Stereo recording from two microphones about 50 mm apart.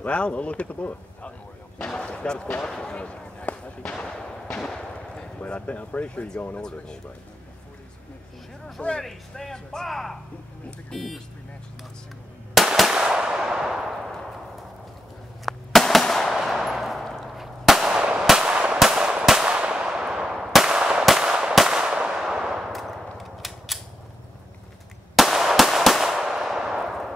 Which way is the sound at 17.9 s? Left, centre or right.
Centre.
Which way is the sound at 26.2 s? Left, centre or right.
Centre.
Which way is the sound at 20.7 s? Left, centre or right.
Centre.